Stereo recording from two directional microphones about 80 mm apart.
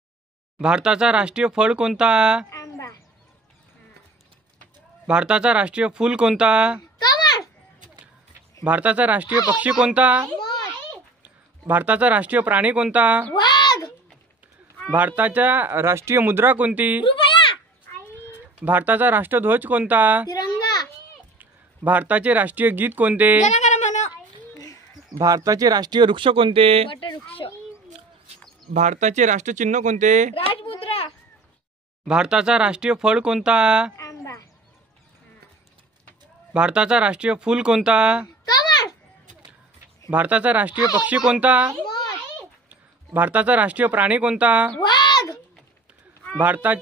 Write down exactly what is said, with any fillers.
भारताचा राष्ट्रीय फळ कोणता? आंबा. भारताचा राष्ट्रीय फूल कोणता? कमळ. भारताचा राष्ट्रीय पक्षी कोणता? भारताचा राष्ट्रीय प्राणी कोणता? वाघ. भारताच्या राष्ट्रीय मुद्रा कोणती? रुपया. भारताचा राष्ट्रध्वज कोणता? तिरंगा. भारताचे राष्ट्रीय गीत कोणते? भारताचे राष्ट्रीय वृक्ष कोणते? वटवृक्ष. भारताचे राष्ट्रचिन्ह कोणते? राजमुद्रा. भारताचा राष्ट्रीय फळ कोणता? आंबा. भारताचा राष्ट्रीय फूल कोणता? कमळ. भारताचा राष्ट्रीय पक्षी कोणता? भारताचा राष्ट्रीय प्राणी कोणता? वाघ. भारताच्या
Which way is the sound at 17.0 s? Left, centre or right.
Left.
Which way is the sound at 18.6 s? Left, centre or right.
Right.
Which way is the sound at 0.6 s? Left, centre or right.
Centre.